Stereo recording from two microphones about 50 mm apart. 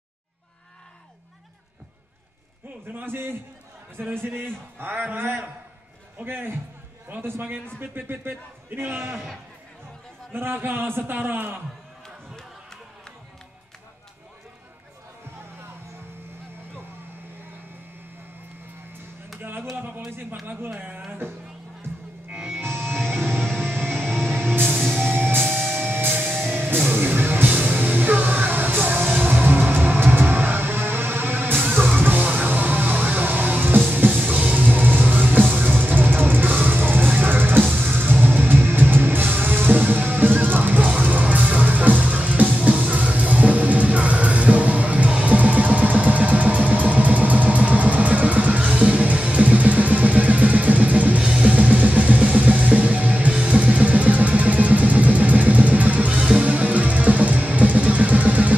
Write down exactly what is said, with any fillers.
Oh, terima kasih masih ada di sini. Air, air. Oke, waktu semakin speed, speed, speed, speed. Inilah Neraka Setara. Dan tiga lagu lah Pak Polisi, empat lagu lah ya.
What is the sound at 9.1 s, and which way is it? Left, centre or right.
A man's voice, centre.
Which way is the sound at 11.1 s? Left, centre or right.
Right.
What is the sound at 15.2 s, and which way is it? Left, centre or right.
Music, right.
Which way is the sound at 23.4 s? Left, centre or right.
Centre.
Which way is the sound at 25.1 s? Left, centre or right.
Right.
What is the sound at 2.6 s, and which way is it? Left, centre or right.
A man's voice, right.